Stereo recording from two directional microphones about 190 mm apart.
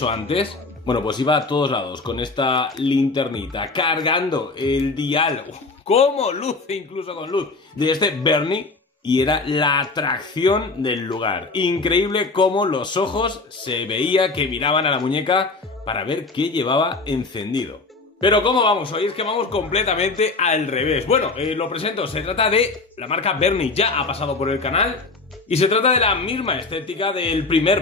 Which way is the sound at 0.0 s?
30° left (ahead or behind).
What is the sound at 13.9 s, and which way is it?
A man's voice, 25° left (ahead or behind).